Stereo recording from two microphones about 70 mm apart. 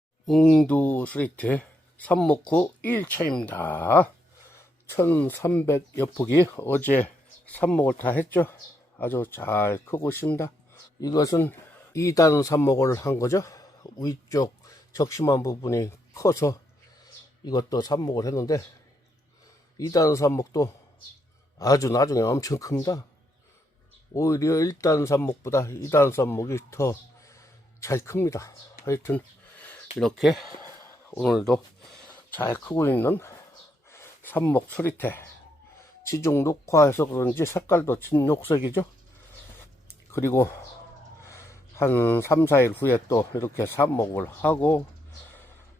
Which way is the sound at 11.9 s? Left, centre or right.
Left.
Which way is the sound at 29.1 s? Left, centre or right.
Left.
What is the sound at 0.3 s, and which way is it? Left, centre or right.
Speech, centre.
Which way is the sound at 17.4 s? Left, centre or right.
Left.